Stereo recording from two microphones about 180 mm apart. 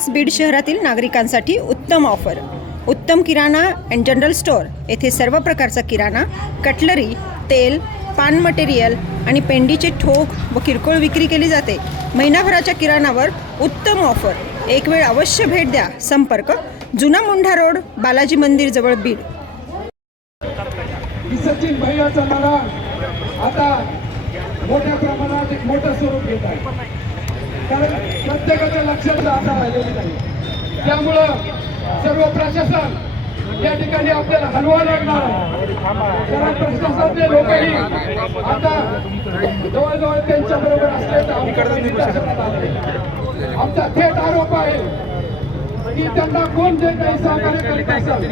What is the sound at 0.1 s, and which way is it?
A woman's voice, 45° left (ahead or behind).